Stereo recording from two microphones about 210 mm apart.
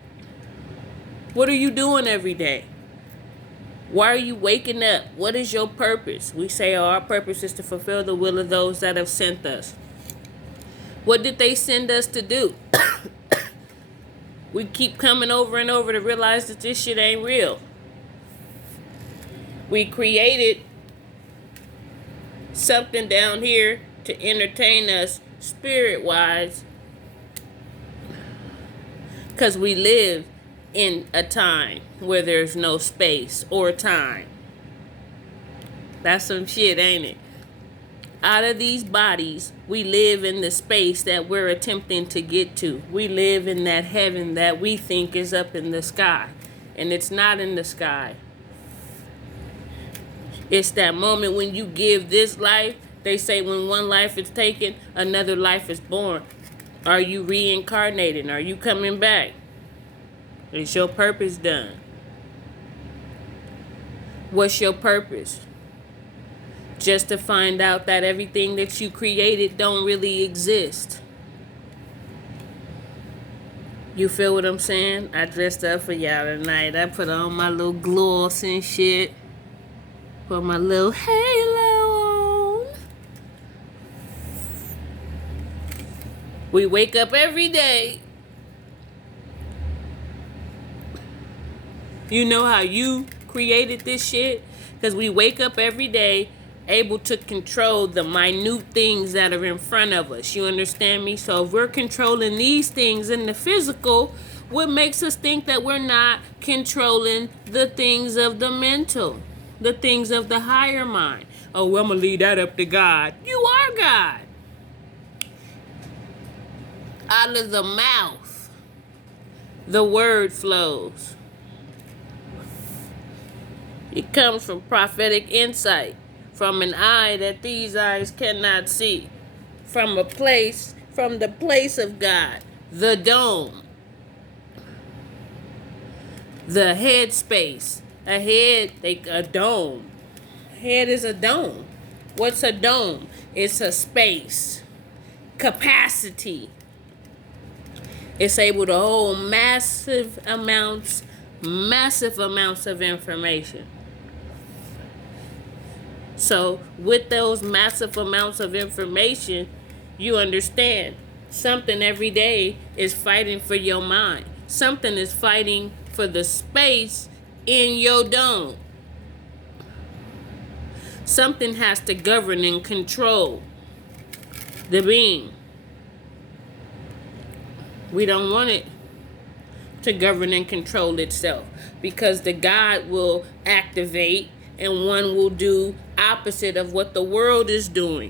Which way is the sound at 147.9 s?
55° right (ahead or behind).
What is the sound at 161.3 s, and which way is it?
A woman's voice, 40° right (ahead or behind).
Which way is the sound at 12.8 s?
55° right (ahead or behind).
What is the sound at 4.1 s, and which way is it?
Speech, 15° right (ahead or behind).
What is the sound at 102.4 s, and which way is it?
A woman's voice, 55° right (ahead or behind).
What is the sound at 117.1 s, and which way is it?
A woman's voice, 15° right (ahead or behind).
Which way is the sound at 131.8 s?
55° right (ahead or behind).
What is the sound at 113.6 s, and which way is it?
A woman's voice, 55° right (ahead or behind).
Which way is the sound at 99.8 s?
15° right (ahead or behind).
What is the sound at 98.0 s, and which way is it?
A woman's voice, 60° right (ahead or behind).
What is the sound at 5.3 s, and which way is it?
Speech, 15° right (ahead or behind).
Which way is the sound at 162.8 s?
55° right (ahead or behind).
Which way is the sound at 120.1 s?
55° right (ahead or behind).